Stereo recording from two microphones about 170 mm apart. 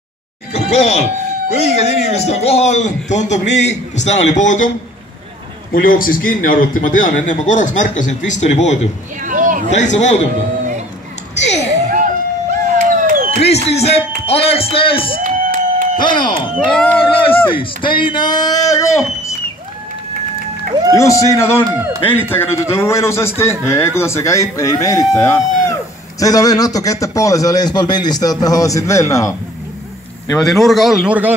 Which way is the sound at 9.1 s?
50° right (ahead or behind).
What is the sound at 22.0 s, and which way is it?
A man's voice, 15° left (ahead or behind).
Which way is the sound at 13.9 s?
35° left (ahead or behind).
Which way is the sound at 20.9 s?
20° left (ahead or behind).